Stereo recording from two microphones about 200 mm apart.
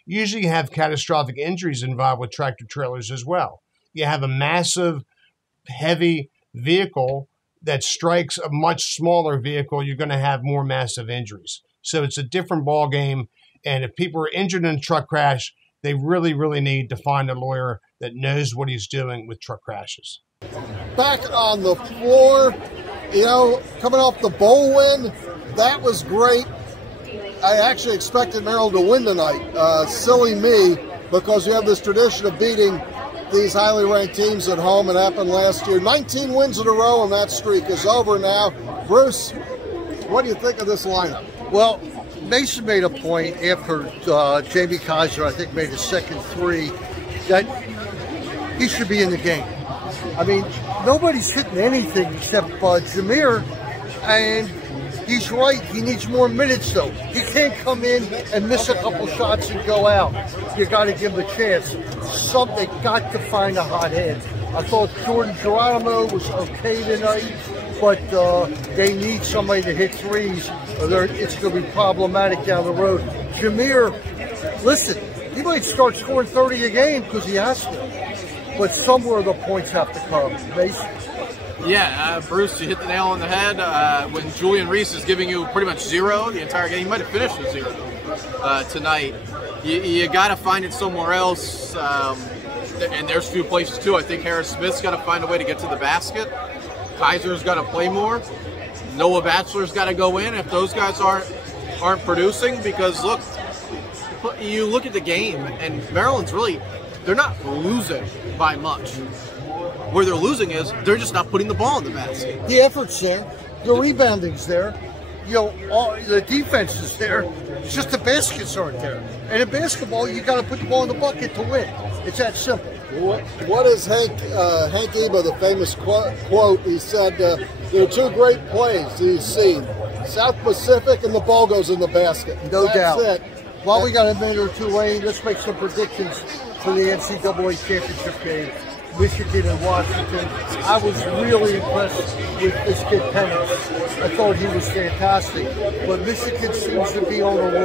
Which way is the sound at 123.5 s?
20° right (ahead or behind).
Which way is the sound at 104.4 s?
5° right (ahead or behind).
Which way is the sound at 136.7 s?
10° left (ahead or behind).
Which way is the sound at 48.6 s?
5° right (ahead or behind).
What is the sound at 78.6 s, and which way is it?
Speech, 10° left (ahead or behind).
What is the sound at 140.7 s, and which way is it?
Speech, 10° left (ahead or behind).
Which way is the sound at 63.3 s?
10° left (ahead or behind).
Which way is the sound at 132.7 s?
15° left (ahead or behind).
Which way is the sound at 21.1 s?
20° right (ahead or behind).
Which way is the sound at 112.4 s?
35° left (ahead or behind).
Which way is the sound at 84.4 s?
5° right (ahead or behind).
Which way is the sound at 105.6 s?
5° right (ahead or behind).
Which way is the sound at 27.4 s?
20° right (ahead or behind).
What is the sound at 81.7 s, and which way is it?
Speech, 10° right (ahead or behind).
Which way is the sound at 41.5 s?
5° left (ahead or behind).